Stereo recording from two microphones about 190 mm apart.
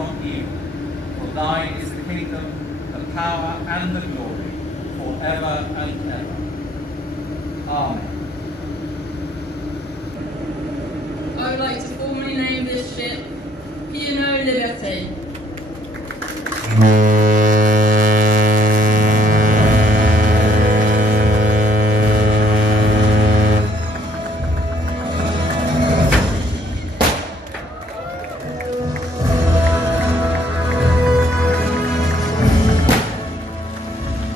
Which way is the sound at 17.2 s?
45° right (ahead or behind).